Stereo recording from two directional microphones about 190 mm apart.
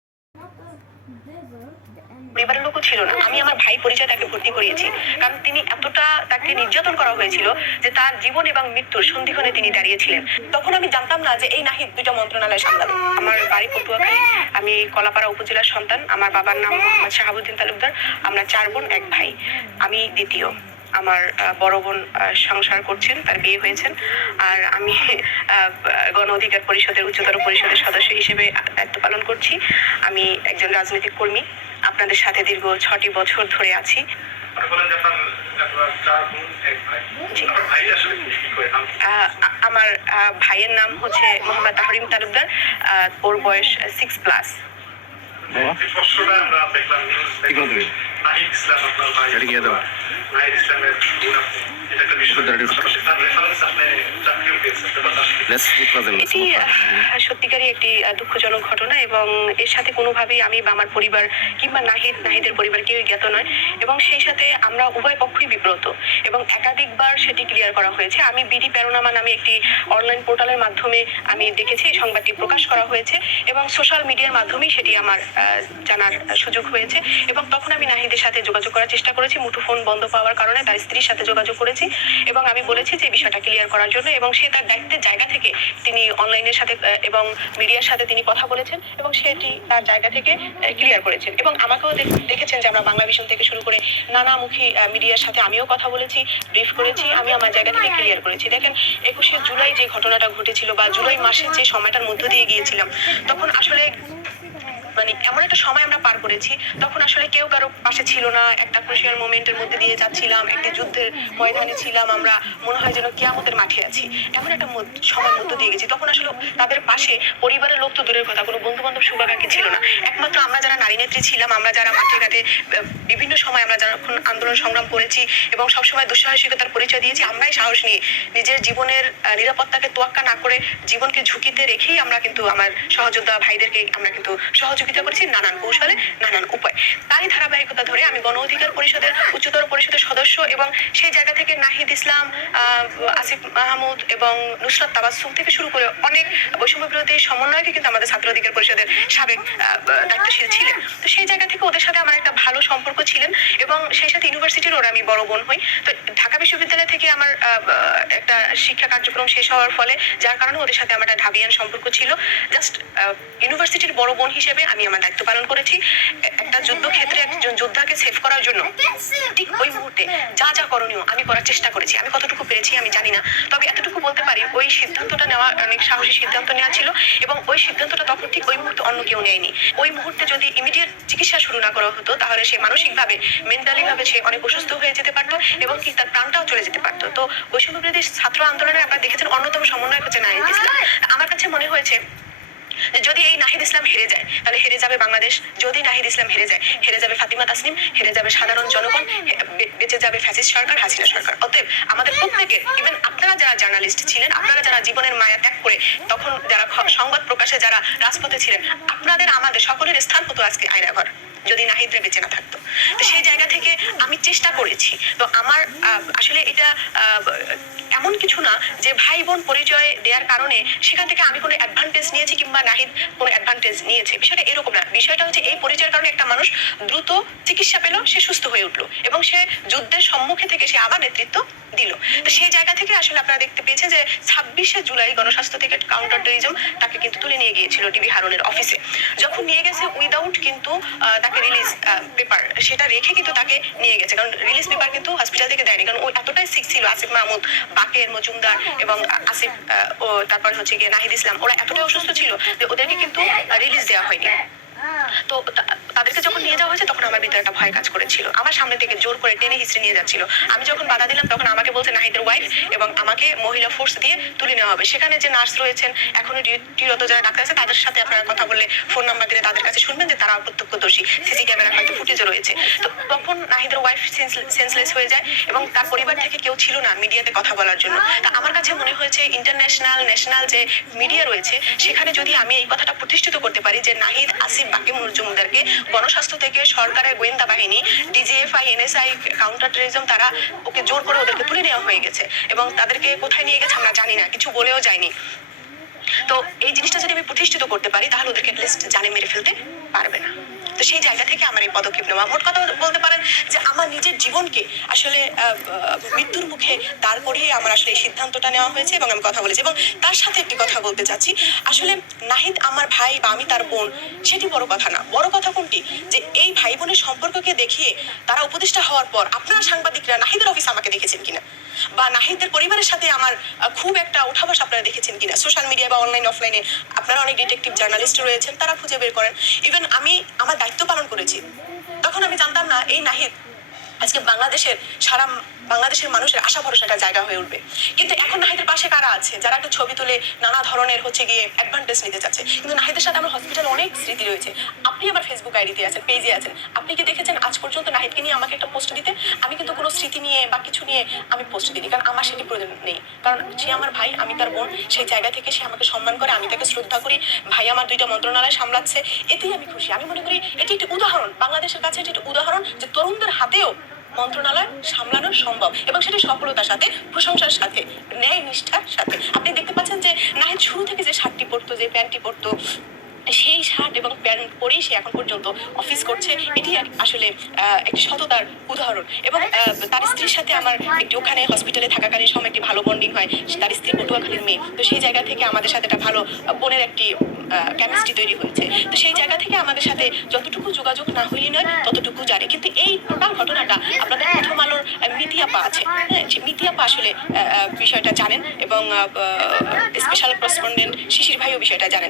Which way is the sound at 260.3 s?
25° right (ahead or behind).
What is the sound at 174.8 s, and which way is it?
A woman's voice, 45° left (ahead or behind).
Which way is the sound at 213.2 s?
25° right (ahead or behind).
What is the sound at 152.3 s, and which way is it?
A woman's voice, 45° left (ahead or behind).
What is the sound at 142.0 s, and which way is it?
A woman's voice, 50° left (ahead or behind).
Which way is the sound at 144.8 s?
50° left (ahead or behind).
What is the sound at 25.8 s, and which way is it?
Speech, 65° left (ahead or behind).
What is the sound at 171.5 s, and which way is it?
Speech, 25° right (ahead or behind).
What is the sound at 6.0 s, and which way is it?
Speech, 45° left (ahead or behind).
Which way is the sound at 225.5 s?
25° right (ahead or behind).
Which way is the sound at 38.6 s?
50° left (ahead or behind).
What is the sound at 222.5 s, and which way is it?
A woman's voice, 25° right (ahead or behind).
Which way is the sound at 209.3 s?
45° left (ahead or behind).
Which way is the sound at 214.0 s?
45° left (ahead or behind).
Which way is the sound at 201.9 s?
45° left (ahead or behind).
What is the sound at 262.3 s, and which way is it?
A woman's voice, 25° right (ahead or behind).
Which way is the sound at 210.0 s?
25° right (ahead or behind).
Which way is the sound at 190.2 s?
45° left (ahead or behind).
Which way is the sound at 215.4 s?
45° left (ahead or behind).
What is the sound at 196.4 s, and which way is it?
Speech, 45° left (ahead or behind).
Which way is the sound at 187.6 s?
25° right (ahead or behind).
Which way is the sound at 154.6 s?
45° left (ahead or behind).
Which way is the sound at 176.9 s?
25° right (ahead or behind).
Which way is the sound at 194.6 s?
45° left (ahead or behind).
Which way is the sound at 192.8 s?
25° right (ahead or behind).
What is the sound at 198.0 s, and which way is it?
Speech, 50° left (ahead or behind).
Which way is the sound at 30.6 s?
40° left (ahead or behind).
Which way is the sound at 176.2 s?
45° left (ahead or behind).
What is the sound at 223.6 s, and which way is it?
A woman's voice, 45° left (ahead or behind).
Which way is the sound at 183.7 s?
45° left (ahead or behind).